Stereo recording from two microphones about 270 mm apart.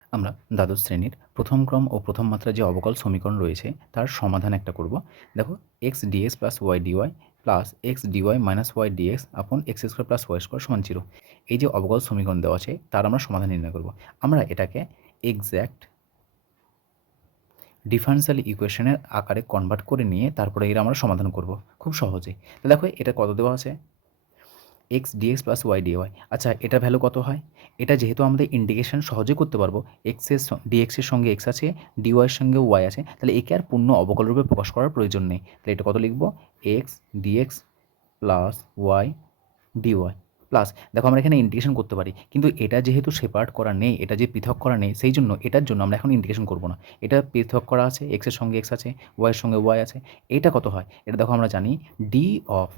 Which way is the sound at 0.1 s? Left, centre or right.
Right.